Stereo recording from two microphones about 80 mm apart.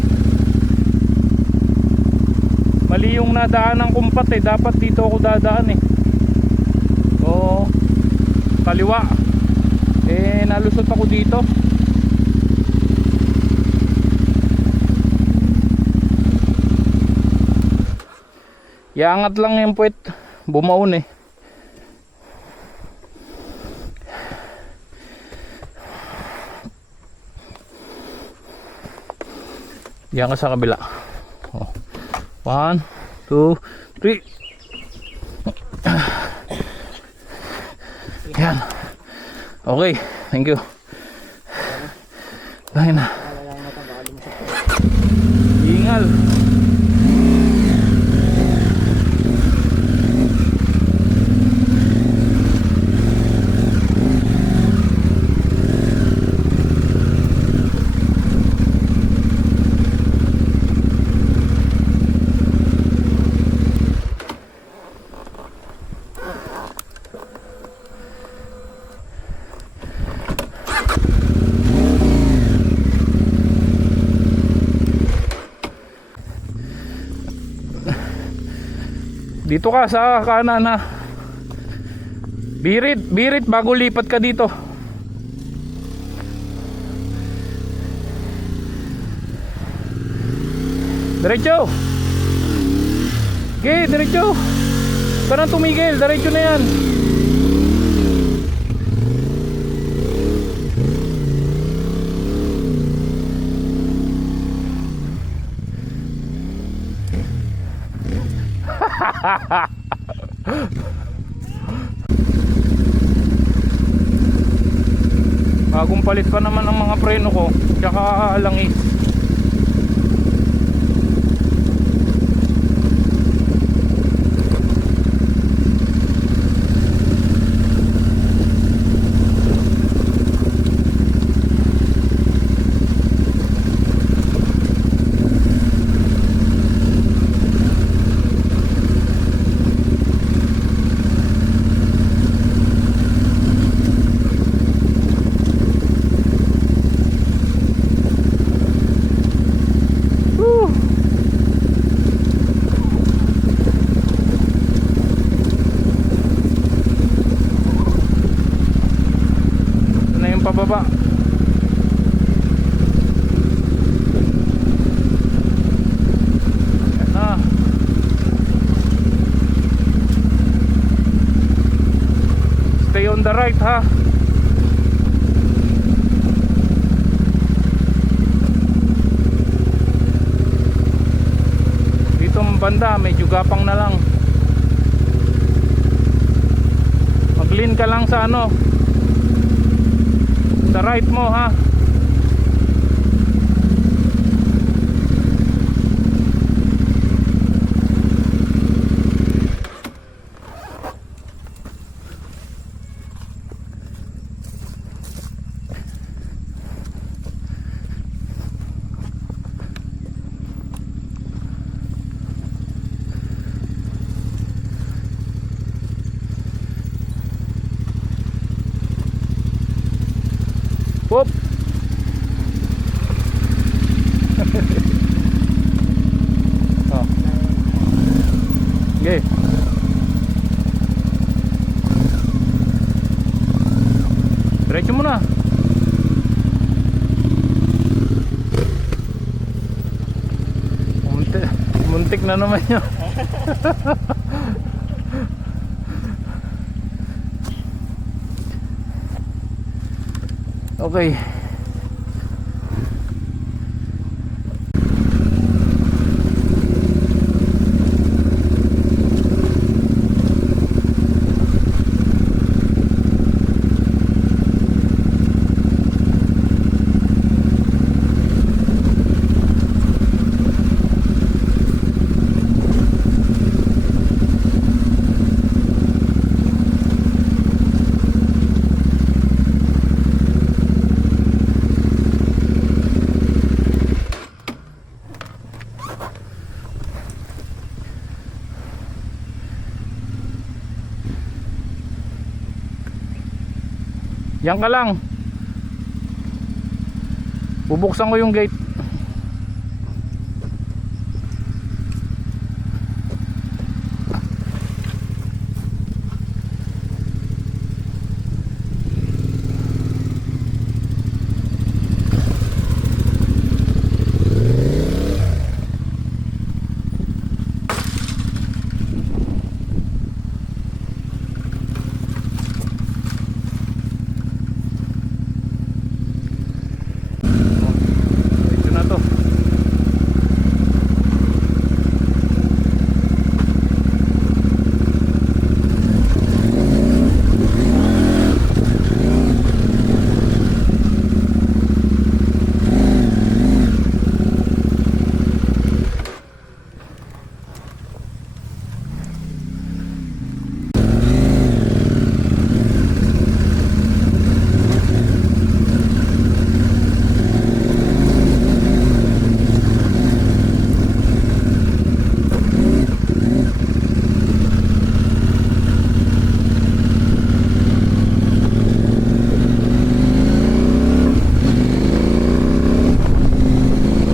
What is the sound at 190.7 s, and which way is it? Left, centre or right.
Speech, left.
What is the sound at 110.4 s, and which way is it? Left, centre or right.
Roaring cats, left.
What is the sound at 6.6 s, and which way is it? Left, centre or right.
Vehicle, right.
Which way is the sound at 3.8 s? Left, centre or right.
Left.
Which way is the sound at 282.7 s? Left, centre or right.
Right.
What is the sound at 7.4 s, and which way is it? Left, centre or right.
Speech, left.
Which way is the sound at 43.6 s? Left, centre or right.
Left.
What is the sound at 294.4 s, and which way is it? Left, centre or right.
Speech, left.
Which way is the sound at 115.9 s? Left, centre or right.
Left.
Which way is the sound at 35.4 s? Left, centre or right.
Left.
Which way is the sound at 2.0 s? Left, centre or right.
Right.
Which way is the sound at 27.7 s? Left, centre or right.
Left.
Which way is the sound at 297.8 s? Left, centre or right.
Left.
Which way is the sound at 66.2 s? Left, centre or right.
Right.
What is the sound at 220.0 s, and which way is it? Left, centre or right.
Vehicle, centre.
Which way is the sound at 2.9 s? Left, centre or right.
Left.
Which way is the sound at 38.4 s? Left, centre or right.
Left.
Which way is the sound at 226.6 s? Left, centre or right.
Right.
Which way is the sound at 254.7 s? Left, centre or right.
Right.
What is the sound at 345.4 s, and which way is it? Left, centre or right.
Motorcycle, centre.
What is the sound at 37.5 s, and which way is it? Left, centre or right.
Wheeze, left.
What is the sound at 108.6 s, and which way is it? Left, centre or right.
Chicken, left.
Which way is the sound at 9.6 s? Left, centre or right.
Centre.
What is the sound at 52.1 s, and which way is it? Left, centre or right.
Vehicle, right.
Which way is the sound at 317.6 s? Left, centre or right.
Centre.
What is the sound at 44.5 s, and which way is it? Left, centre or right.
Vehicle, right.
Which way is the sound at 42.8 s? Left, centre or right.
Left.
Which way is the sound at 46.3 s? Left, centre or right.
Right.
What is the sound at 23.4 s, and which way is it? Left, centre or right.
Gasp, left.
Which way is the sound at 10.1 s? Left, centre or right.
Left.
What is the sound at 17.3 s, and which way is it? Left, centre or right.
Motorcycle, centre.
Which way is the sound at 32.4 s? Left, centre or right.
Left.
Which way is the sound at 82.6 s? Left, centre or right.
Left.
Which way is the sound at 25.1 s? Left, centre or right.
Left.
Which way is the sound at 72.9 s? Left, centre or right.
Right.